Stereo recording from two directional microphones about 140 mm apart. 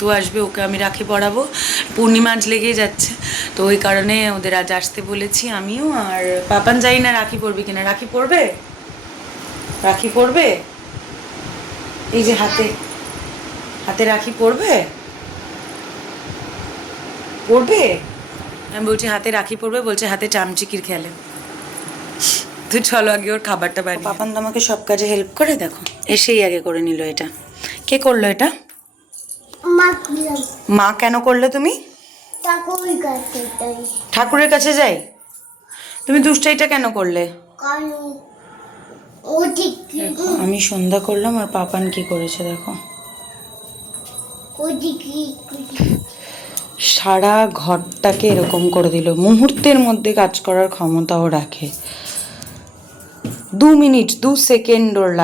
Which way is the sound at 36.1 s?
5° right (ahead or behind).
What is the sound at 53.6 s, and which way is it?
Speech, 5° left (ahead or behind).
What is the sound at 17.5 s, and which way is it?
A woman's voice, 25° right (ahead or behind).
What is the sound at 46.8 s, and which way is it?
Speech, 10° left (ahead or behind).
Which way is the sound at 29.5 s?
50° left (ahead or behind).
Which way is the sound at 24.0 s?
5° right (ahead or behind).